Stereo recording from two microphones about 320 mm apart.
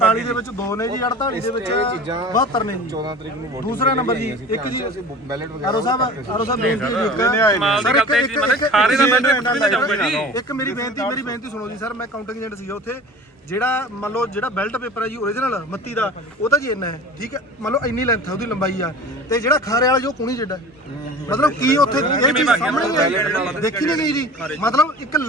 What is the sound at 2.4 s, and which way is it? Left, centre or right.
Speech, centre.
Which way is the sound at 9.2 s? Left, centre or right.
Centre.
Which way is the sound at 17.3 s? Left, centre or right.
Left.